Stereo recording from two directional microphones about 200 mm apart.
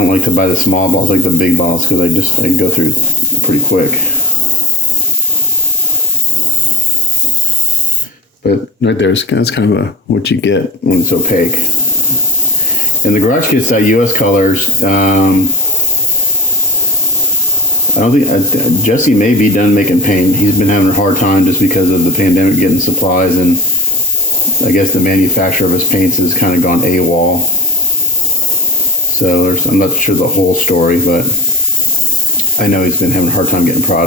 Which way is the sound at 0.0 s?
40° left (ahead or behind).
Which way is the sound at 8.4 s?
60° left (ahead or behind).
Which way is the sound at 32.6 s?
45° left (ahead or behind).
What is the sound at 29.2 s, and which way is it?
Speech, 45° left (ahead or behind).